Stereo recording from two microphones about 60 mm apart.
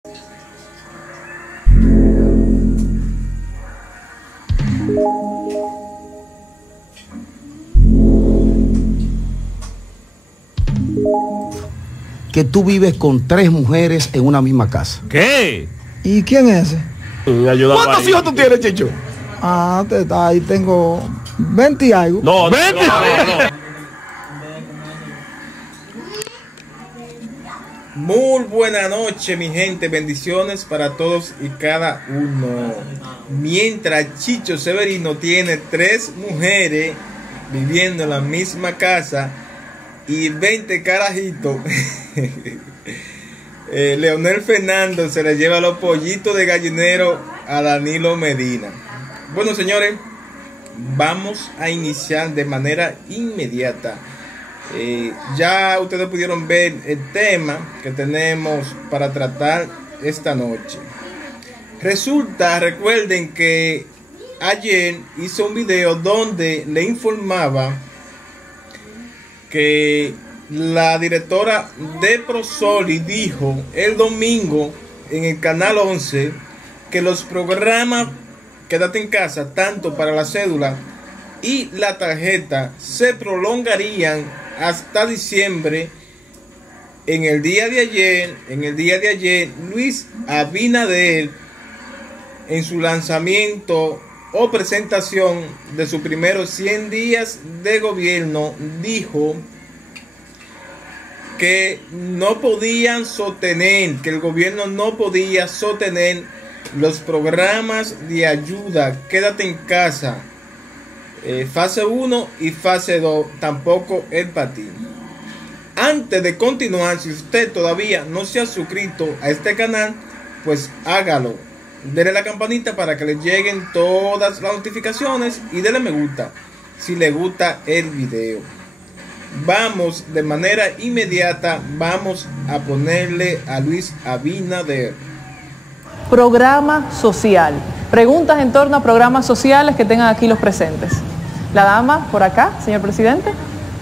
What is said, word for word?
Que tú vives con tres mujeres en una misma casa. ¿Qué? ¿Y quién es ese? ¿Cuántos hijos tú tienes, Chicho? Ah, te, ahí tengo veinte y algo. No, veinte. No, no, no. Muy buena noche, mi gente. Bendiciones para todos y cada uno. Mientras Chicho Severino tiene tres mujeres viviendo en la misma casa y veinte carajitos, eh, Leonel Fernando se le lleva los pollitos de gallinero a Danilo Medina. Bueno, señores, vamos a iniciar de manera inmediata. Eh, ya ustedes pudieron ver el tema que tenemos para tratar esta noche. Resulta, recuerden que ayer hice un video donde le informaba que la directora de Prosoli dijo el domingo en el canal once que los programas Quédate en Casa, tanto para la cédula y la tarjeta, se prolongarían hasta diciembre. En el día de ayer, en el día de ayer, Luis Abinader, en su lanzamiento o presentación de sus primeros cien días de gobierno, dijo que no podían sostener, que el gobierno no podía sostener los programas de ayuda Quédate en Casa, eh, fase uno y fase dos, tampoco el patín. Antes de continuar, si usted todavía no se ha suscrito a este canal, pues hágalo. Dele la campanita para que le lleguen todas las notificaciones y dele me gusta si le gusta el video. Vamos de manera inmediata, vamos a ponerle a Luis Abinader. Programa social. Preguntas en torno a programas sociales que tengan aquí los presentes. La dama por acá, señor presidente.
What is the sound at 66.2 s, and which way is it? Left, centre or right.
Speech, centre.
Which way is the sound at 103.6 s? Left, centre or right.
Centre.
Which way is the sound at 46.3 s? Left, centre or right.
Centre.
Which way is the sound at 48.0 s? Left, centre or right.
Centre.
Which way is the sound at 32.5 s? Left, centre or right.
Right.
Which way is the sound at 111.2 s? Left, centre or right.
Centre.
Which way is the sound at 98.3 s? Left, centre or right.
Right.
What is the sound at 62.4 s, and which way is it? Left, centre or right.
Speech, centre.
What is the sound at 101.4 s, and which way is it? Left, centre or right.
Speech, centre.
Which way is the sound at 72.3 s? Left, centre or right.
Centre.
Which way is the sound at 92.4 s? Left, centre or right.
Centre.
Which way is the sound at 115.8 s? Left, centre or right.
Centre.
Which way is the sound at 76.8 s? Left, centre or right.
Centre.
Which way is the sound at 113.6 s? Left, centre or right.
Right.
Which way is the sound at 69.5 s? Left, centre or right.
Centre.